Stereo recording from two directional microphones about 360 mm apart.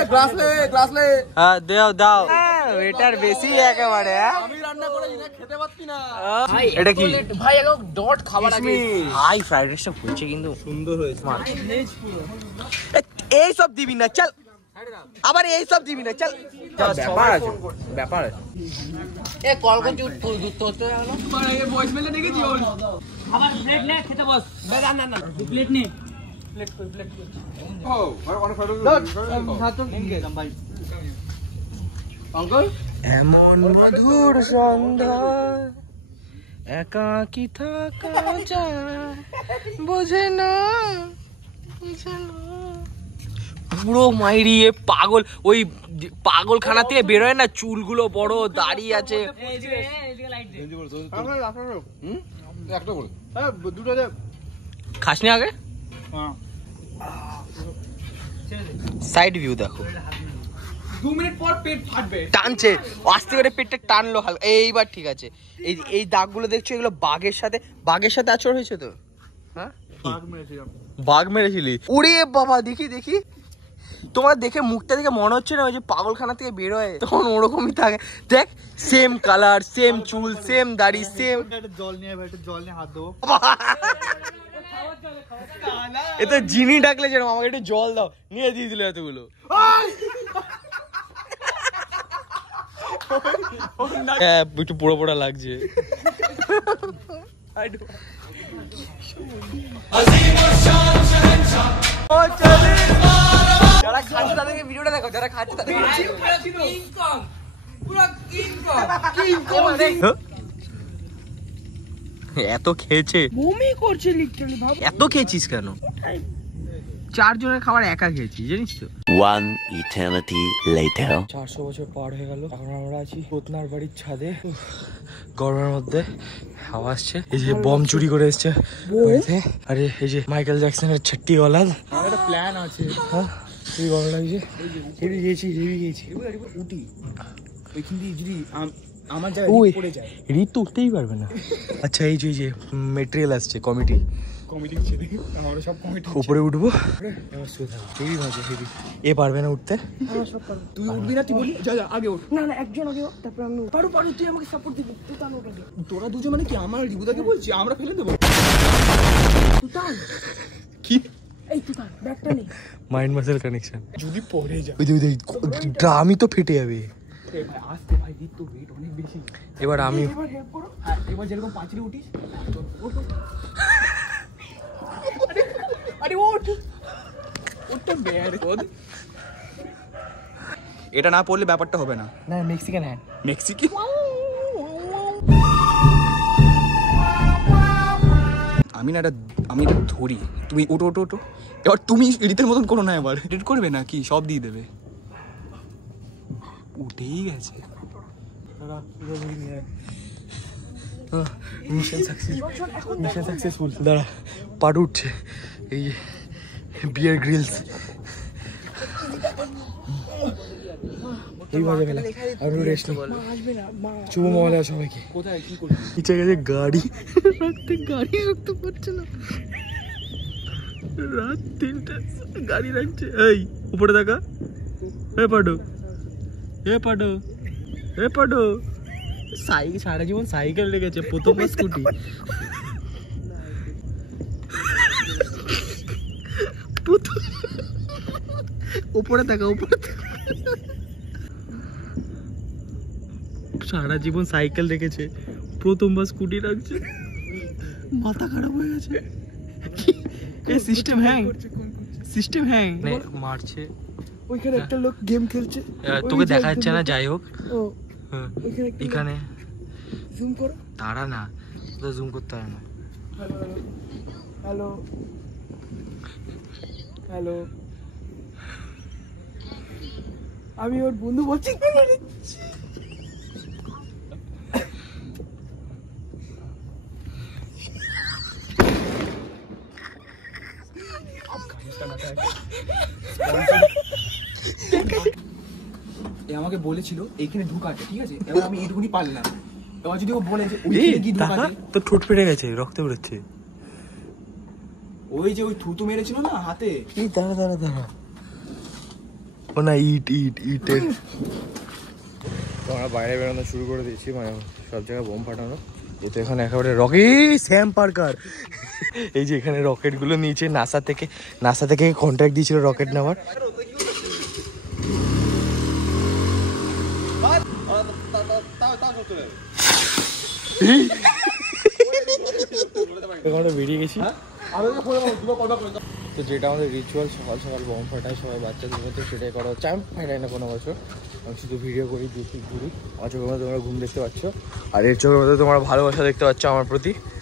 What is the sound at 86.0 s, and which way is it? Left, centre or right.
Speech, centre.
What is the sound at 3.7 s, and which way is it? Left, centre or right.
Speech, centre.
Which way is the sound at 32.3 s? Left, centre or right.
Left.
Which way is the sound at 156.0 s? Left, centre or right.
Centre.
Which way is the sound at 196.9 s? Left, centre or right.
Centre.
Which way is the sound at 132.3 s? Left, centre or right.
Centre.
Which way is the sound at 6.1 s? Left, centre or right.
Centre.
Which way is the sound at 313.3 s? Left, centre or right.
Right.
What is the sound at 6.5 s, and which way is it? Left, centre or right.
Speech, left.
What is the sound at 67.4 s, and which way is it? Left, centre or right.
Speech, centre.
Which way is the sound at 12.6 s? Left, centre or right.
Centre.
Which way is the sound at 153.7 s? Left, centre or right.
Right.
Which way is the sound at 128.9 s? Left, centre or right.
Centre.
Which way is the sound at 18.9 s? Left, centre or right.
Right.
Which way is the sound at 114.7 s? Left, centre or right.
Centre.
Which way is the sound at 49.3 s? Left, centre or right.
Left.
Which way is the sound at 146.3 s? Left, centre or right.
Centre.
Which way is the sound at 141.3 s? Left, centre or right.
Right.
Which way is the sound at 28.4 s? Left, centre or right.
Centre.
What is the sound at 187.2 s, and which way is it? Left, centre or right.
Music, centre.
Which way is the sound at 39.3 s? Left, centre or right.
Centre.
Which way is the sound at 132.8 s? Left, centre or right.
Right.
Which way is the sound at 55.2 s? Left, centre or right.
Centre.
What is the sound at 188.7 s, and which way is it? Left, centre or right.
Speech, centre.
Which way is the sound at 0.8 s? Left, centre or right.
Centre.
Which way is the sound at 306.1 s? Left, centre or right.
Centre.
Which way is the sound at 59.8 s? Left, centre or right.
Left.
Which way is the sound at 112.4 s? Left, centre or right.
Centre.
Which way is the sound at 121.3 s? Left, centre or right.
Centre.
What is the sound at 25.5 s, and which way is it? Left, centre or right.
Speech, centre.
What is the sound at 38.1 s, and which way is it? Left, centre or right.
Speech, centre.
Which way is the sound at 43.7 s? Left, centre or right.
Centre.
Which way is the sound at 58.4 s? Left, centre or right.
Left.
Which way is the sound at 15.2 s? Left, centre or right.
Centre.